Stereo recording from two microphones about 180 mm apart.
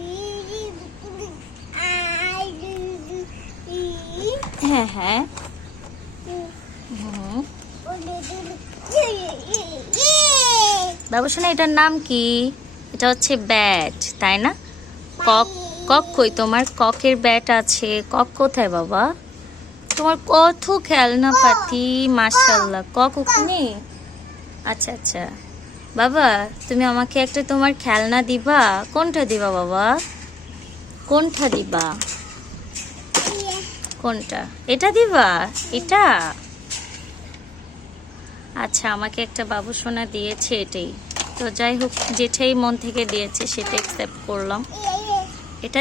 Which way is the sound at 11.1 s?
10° right (ahead or behind).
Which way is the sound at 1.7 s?
35° left (ahead or behind).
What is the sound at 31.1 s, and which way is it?
Speech, 25° right (ahead or behind).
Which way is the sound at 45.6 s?
Centre (ahead or behind).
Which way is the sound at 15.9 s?
Centre (ahead or behind).